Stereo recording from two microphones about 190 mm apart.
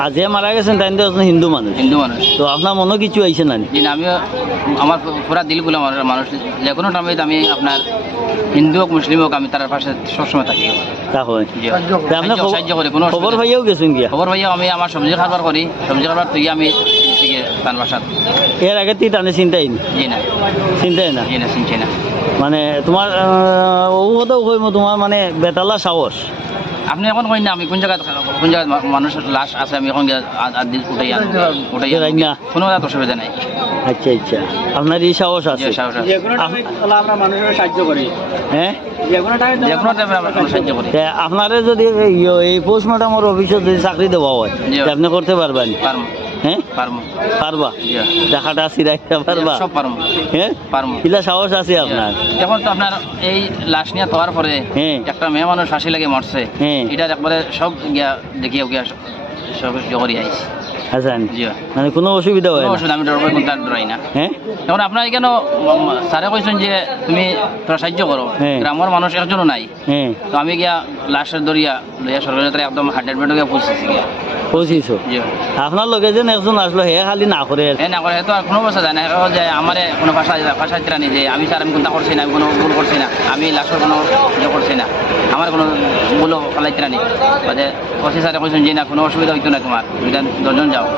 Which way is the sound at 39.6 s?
5° right (ahead or behind).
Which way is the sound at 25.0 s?
10° right (ahead or behind).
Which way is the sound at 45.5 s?
Centre (ahead or behind).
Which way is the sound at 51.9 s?
5° left (ahead or behind).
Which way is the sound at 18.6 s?
5° right (ahead or behind).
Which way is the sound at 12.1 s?
5° right (ahead or behind).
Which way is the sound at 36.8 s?
40° left (ahead or behind).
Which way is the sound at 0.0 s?
5° right (ahead or behind).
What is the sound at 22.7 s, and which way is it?
Speech, 5° right (ahead or behind).